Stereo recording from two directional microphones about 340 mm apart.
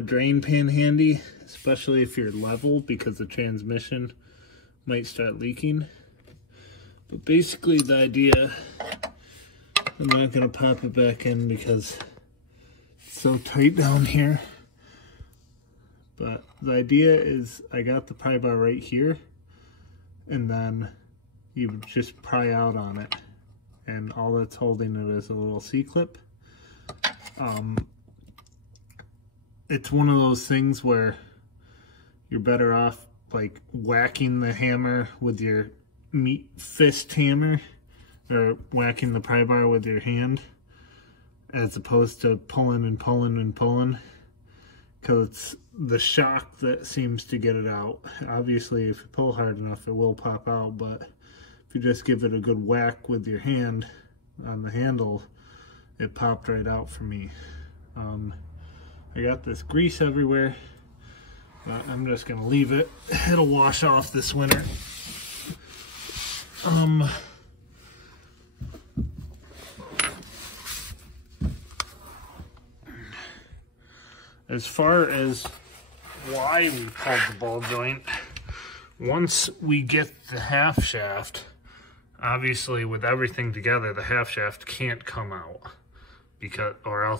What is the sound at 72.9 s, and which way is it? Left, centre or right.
Gasp, centre.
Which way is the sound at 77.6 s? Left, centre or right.
Centre.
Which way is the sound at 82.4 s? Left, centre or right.
Centre.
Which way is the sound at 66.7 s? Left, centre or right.
Left.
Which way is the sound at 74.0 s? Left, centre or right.
Centre.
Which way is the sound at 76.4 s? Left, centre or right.
Centre.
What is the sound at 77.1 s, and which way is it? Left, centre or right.
Speech, centre.